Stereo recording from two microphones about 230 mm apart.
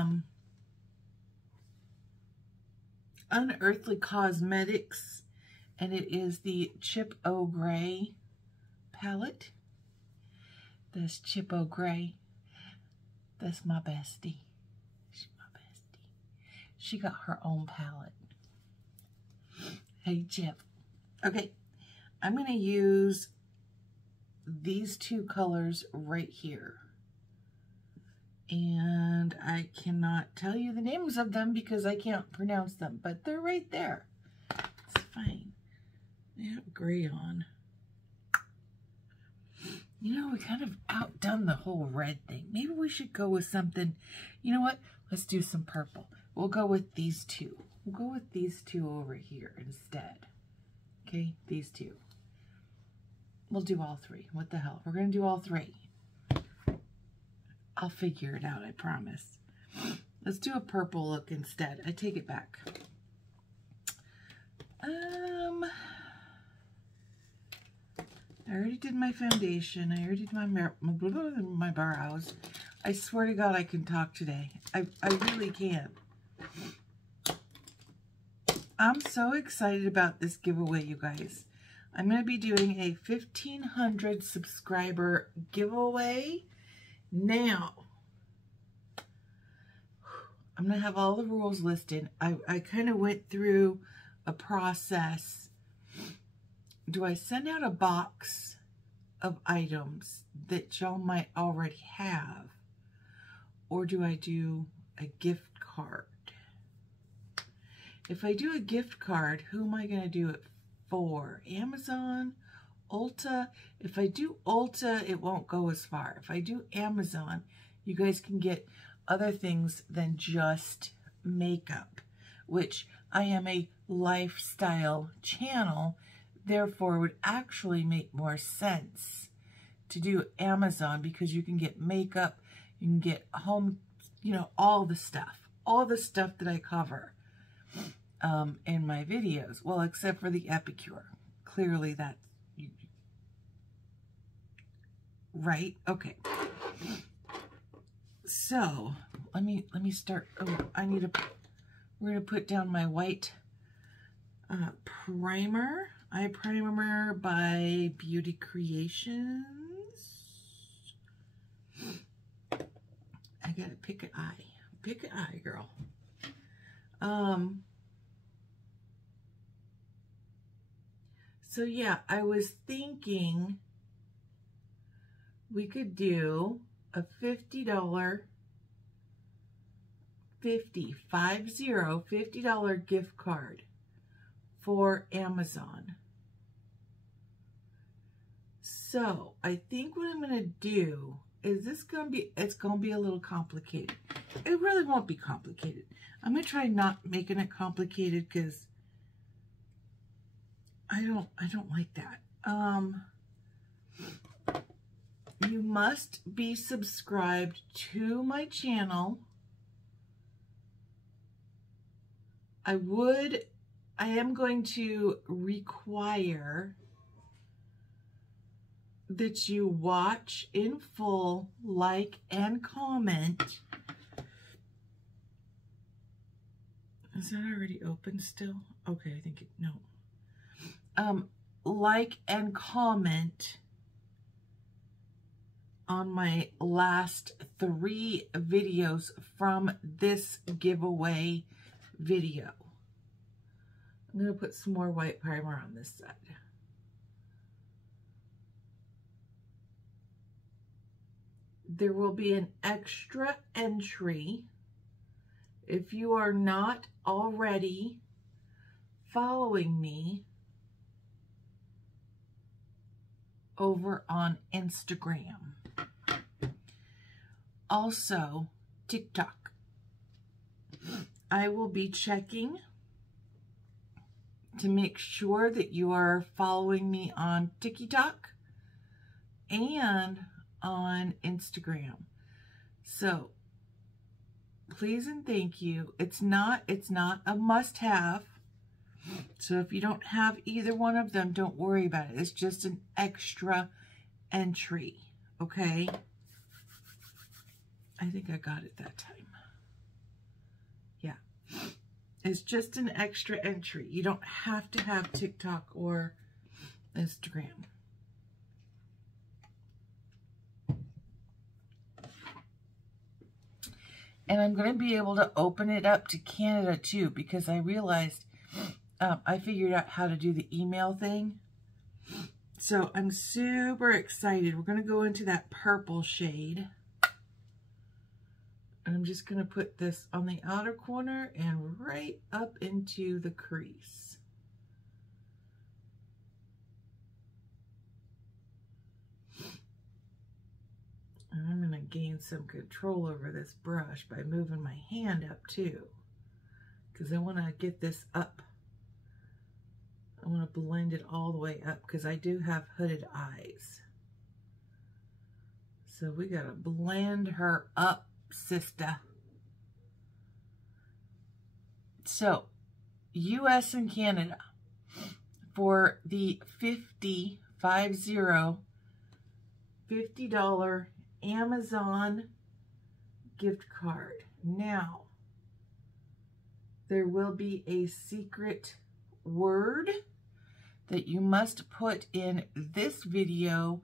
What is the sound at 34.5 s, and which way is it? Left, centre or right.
Music, centre.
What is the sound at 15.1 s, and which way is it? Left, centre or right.
Whispering, centre.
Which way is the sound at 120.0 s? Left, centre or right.
Centre.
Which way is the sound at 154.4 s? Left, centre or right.
Centre.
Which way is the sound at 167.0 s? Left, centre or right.
Centre.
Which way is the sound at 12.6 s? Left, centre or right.
Centre.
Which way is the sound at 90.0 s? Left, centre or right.
Centre.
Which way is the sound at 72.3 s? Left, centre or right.
Centre.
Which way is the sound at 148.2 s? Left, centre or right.
Centre.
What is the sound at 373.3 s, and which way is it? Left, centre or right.
Speech, centre.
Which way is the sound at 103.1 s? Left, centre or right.
Centre.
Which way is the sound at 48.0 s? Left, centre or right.
Centre.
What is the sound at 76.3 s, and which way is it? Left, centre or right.
Roaring cats, centre.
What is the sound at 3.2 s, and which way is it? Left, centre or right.
A woman's voice, centre.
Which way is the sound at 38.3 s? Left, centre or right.
Centre.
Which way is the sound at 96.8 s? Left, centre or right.
Centre.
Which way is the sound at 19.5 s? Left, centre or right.
Centre.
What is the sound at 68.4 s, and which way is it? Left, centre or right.
Speech, centre.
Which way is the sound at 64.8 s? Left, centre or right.
Centre.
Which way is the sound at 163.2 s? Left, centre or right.
Centre.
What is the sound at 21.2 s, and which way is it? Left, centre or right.
A woman's voice, centre.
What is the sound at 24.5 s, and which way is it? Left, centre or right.
Speech, centre.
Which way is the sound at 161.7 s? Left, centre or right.
Centre.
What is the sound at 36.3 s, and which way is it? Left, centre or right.
Speech, centre.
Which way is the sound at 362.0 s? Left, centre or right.
Centre.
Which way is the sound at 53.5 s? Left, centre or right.
Centre.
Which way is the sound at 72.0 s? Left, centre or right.
Centre.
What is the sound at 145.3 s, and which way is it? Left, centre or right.
Speech, centre.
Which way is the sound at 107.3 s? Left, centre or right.
Centre.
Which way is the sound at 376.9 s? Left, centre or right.
Centre.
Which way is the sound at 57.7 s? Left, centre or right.
Centre.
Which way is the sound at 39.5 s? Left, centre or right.
Centre.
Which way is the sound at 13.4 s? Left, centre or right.
Centre.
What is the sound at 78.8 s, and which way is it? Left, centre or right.
Speech, centre.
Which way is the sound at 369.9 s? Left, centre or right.
Centre.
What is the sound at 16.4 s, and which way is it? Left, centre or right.
Speech, centre.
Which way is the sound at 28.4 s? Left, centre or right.
Centre.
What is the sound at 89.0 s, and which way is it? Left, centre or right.
Finger snapping, centre.